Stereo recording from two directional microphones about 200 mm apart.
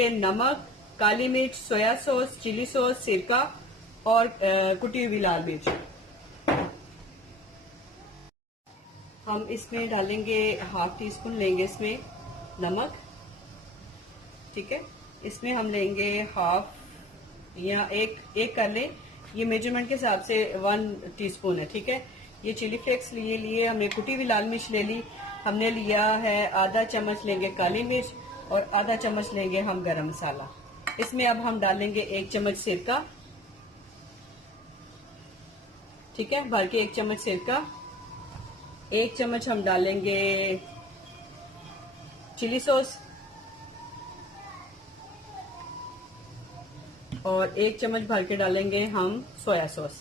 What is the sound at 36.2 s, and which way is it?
A woman's voice, 25° left (ahead or behind).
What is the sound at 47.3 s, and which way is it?
A woman's voice, 25° left (ahead or behind).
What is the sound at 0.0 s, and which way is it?
Speech, 30° left (ahead or behind).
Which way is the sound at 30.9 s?
30° left (ahead or behind).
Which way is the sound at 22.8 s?
35° left (ahead or behind).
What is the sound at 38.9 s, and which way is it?
A woman's voice, 20° left (ahead or behind).